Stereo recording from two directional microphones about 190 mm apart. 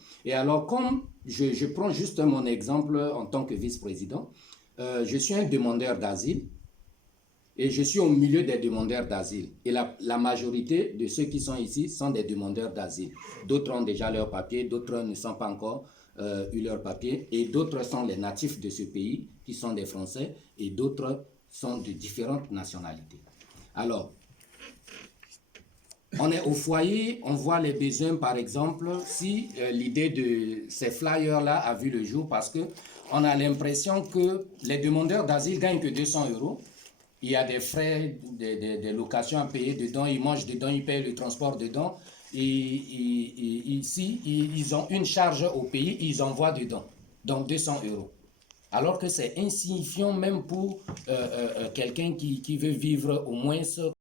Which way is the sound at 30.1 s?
50° left (ahead or behind).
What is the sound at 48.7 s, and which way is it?
Speech, 50° left (ahead or behind).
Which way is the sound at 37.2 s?
70° left (ahead or behind).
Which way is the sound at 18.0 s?
25° left (ahead or behind).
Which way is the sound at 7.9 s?
20° left (ahead or behind).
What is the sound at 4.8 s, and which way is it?
Speech, 20° left (ahead or behind).